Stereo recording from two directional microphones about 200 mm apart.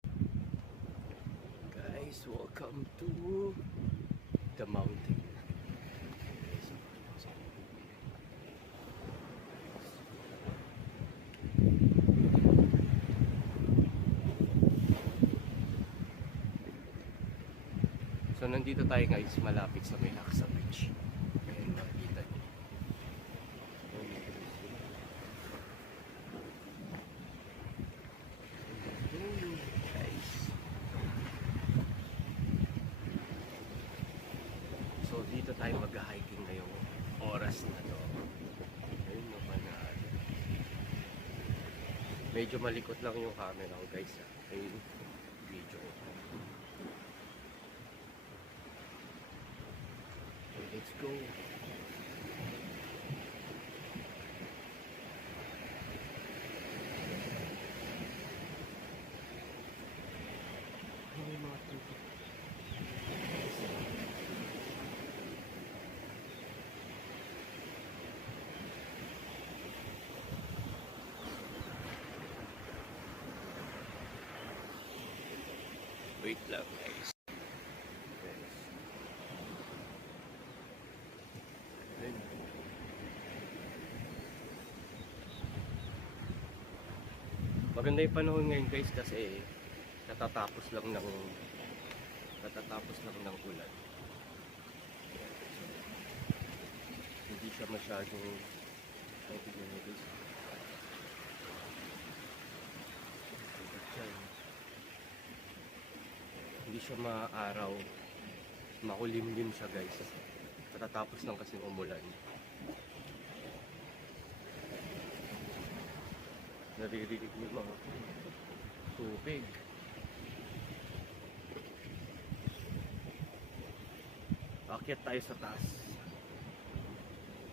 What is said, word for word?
Guys, welcome to the mountain. So nandito tayo guys, malapit sa may Laksa Beach. Ayan, makikita niyo. Guys. So dito tayo mag-hiking ngayong oras na to. Ayun naman na. Medyo malikot lang yung camera ko guys. Ayun, video ko. Let's go. May mga tubig. Wait lang guys. Maganda yung panahon ngayon guys kasi natatapos lang ng natatapos lang ng ulan. So, hindi siya masyadong tignan nyo guys. Hindi siya maaraw, makulimlim siya guys. Natatapos lang kasi umulan. Naririnig yung mga tubig. Akyat tayo sa taas.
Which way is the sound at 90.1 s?
Centre (ahead or behind).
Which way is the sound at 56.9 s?
50° right (ahead or behind).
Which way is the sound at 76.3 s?
Centre (ahead or behind).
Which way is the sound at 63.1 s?
40° right (ahead or behind).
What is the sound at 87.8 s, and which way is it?
Speech, 5° right (ahead or behind).